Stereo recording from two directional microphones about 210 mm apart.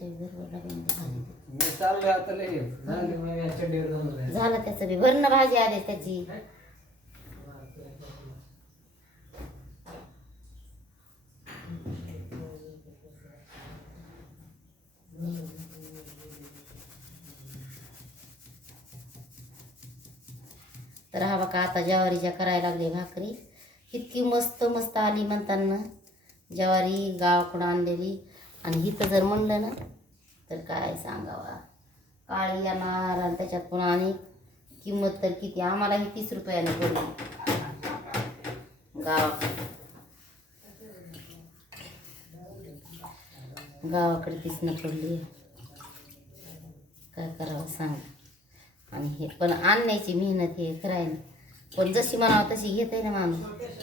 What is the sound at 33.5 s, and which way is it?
A woman's voice, 25° right (ahead or behind).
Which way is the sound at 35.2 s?
15° right (ahead or behind).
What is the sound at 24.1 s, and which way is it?
A woman's voice, 20° right (ahead or behind).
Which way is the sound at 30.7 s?
20° right (ahead or behind).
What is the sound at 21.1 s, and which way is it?
A woman's voice, 20° right (ahead or behind).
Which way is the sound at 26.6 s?
20° right (ahead or behind).